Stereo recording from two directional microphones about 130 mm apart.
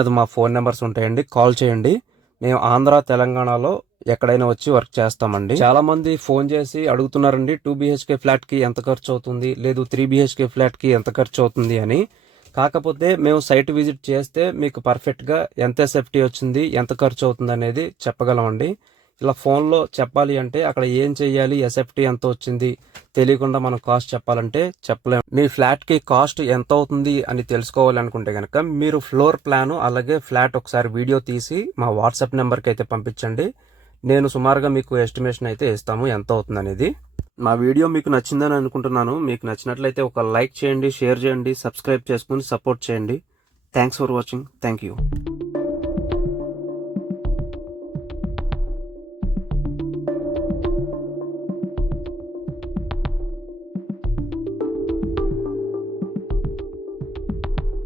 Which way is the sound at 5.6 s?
55° right (ahead or behind).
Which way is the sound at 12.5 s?
35° right (ahead or behind).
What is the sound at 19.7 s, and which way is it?
Speech, 50° right (ahead or behind).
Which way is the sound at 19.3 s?
40° right (ahead or behind).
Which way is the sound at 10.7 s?
55° right (ahead or behind).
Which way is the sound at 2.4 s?
25° right (ahead or behind).